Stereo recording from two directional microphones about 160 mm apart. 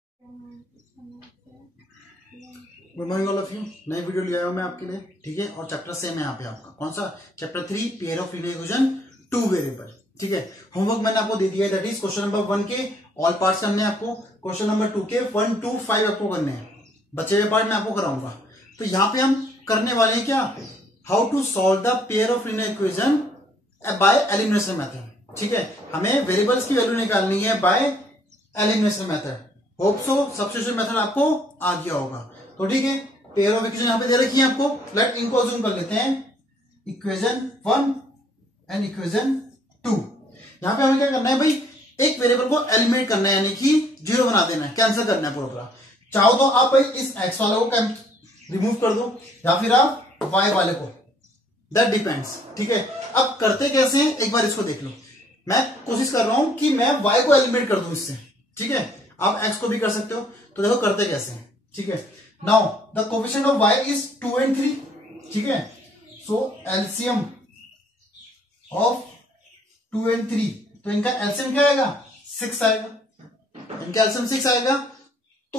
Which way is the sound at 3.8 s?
15° left (ahead or behind).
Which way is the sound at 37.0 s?
Centre (ahead or behind).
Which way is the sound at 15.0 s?
15° left (ahead or behind).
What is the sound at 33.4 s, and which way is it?
Speech, 25° left (ahead or behind).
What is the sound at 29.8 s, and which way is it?
A man's voice, 15° left (ahead or behind).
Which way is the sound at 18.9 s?
20° left (ahead or behind).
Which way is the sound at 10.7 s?
20° left (ahead or behind).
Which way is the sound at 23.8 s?
15° left (ahead or behind).